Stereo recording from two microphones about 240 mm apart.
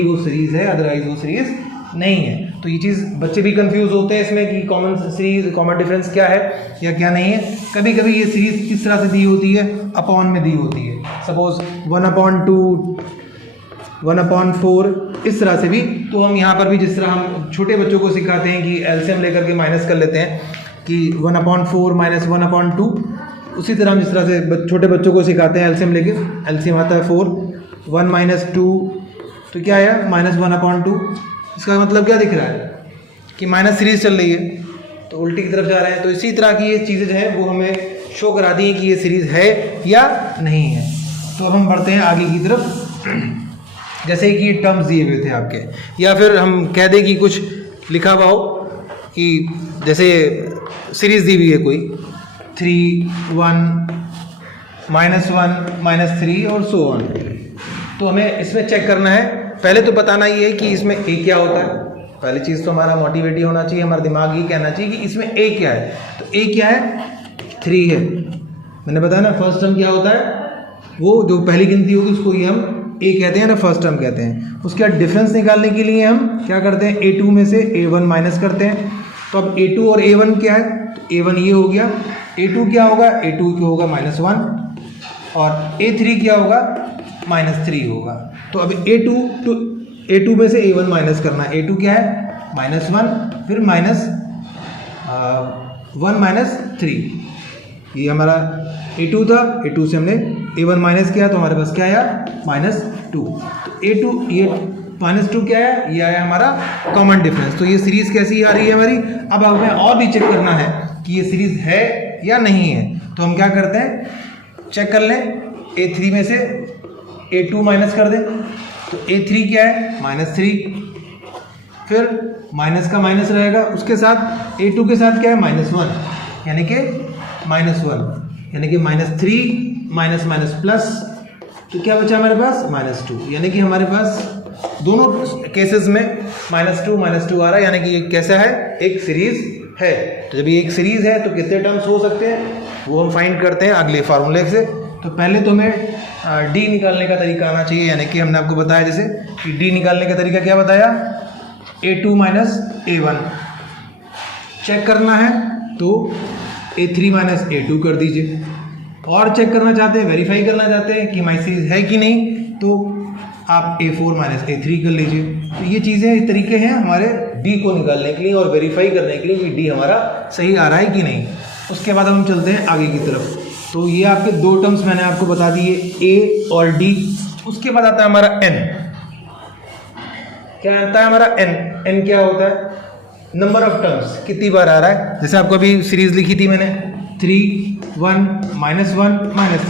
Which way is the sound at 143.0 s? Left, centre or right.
Left.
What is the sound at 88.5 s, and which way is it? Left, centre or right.
A man's voice, left.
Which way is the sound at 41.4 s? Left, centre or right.
Left.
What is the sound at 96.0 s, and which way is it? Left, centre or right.
Speech, left.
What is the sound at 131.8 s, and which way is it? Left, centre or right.
A man's voice, left.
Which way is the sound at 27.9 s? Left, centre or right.
Left.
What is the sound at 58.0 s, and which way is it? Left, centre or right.
A man's voice, left.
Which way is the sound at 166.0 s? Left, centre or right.
Left.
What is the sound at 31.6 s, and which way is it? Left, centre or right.
A man's voice, left.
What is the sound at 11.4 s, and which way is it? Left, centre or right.
A man's voice, left.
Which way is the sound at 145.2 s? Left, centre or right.
Left.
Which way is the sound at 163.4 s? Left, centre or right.
Left.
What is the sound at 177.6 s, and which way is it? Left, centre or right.
A man's voice, left.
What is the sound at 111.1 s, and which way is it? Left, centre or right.
A man's voice, left.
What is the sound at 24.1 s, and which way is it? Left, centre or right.
A man's voice, left.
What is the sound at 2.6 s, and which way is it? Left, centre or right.
A man's voice, left.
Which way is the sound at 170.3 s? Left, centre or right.
Left.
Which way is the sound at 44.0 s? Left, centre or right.
Left.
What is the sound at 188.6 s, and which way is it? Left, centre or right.
A man's voice, left.